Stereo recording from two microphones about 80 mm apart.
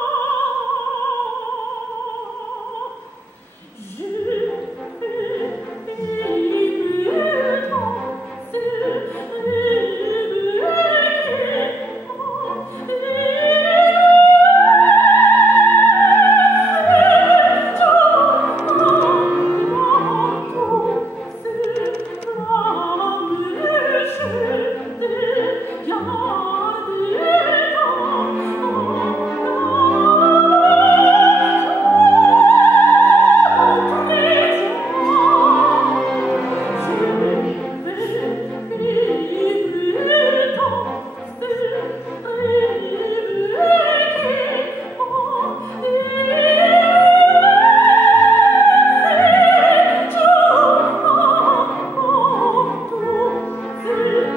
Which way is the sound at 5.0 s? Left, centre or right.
Left.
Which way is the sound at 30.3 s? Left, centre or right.
Left.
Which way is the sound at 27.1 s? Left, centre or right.
Left.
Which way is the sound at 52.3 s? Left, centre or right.
Centre.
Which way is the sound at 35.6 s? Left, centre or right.
Centre.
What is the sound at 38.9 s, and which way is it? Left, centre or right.
Opera, left.